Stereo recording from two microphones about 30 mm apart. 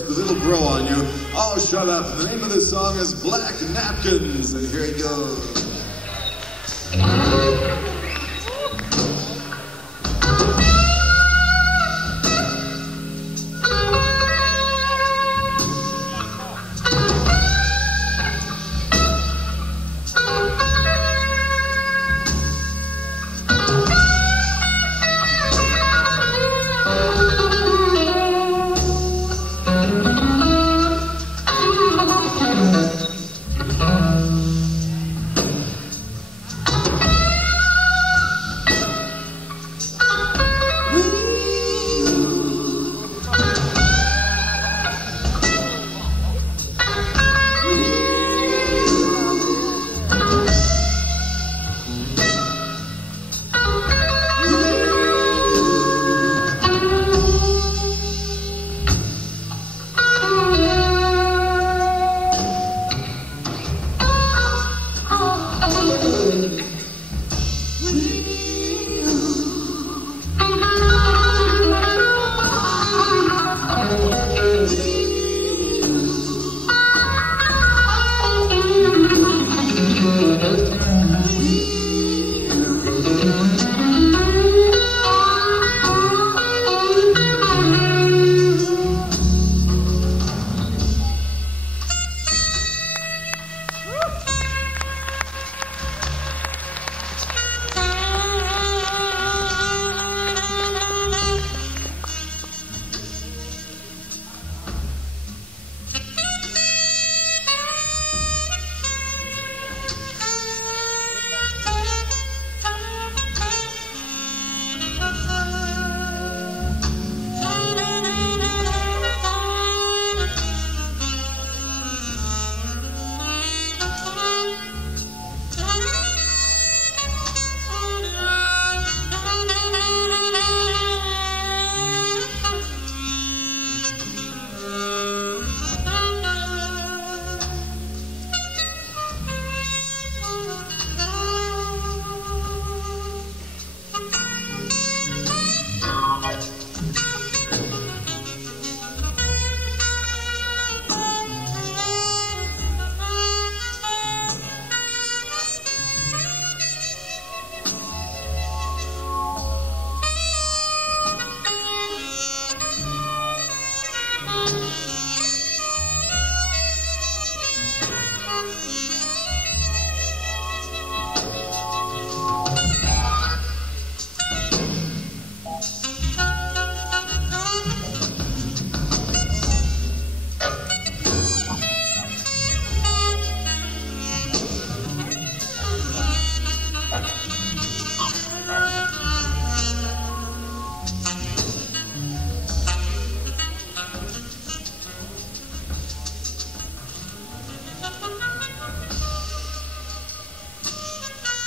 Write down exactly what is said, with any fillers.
Because it'll grow on you. Oh, shut up. The name of this song is Black Napkins, and here it goes.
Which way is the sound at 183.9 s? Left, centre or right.
Left.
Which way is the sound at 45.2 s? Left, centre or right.
Left.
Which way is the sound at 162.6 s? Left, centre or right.
Left.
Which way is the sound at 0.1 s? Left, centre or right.
Left.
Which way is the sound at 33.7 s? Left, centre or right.
Left.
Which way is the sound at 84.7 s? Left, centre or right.
Left.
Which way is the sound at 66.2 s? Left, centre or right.
Left.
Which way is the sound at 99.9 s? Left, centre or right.
Left.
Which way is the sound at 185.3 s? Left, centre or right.
Left.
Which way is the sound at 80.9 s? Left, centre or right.
Left.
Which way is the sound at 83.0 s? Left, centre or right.
Left.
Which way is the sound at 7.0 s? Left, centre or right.
Left.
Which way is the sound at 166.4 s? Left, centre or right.
Left.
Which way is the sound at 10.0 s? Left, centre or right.
Left.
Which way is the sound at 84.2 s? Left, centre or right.
Left.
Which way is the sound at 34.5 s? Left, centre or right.
Left.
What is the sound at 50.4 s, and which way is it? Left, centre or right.
Music, left.